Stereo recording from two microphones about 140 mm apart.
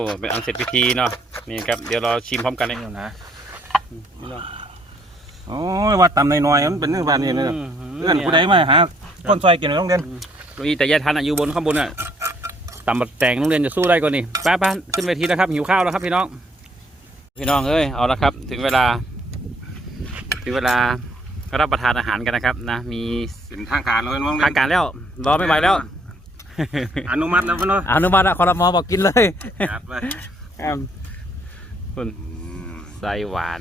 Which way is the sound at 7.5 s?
5° right (ahead or behind).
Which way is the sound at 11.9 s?
15° right (ahead or behind).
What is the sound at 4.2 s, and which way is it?
Speech, 40° right (ahead or behind).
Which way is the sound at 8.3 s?
35° right (ahead or behind).